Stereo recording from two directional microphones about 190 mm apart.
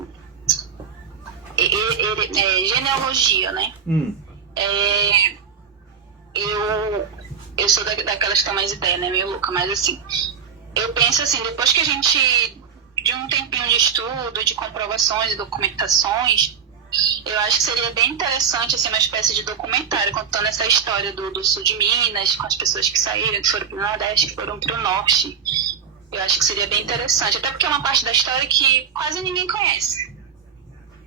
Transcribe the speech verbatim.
é, é, genealogia, né? Hum. É, eu, eu sou da, daquelas que tem mais ideia, né? Meio louca, mas assim, eu penso assim, depois que a gente, de um tempinho de estudo, de comprovações e documentações, eu acho que seria bem interessante, assim, uma espécie de documentário contando essa história do, do sul de Minas, com as pessoas que saíram, que foram para o Nordeste, que foram para o Norte. Eu acho que seria bem interessante, até porque é uma parte da história que quase ninguém conhece.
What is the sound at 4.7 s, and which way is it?
Speech, 20° right (ahead or behind).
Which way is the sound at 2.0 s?
20° right (ahead or behind).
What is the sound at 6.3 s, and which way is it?
Speech, 20° right (ahead or behind).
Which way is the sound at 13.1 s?
20° right (ahead or behind).